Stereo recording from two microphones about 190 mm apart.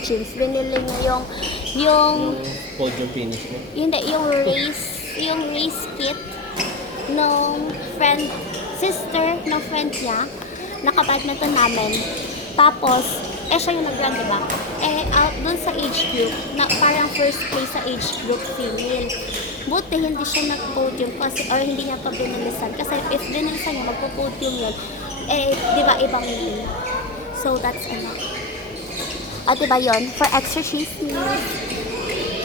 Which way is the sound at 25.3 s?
35° left (ahead or behind).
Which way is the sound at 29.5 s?
20° left (ahead or behind).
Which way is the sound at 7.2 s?
35° left (ahead or behind).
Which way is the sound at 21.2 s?
40° left (ahead or behind).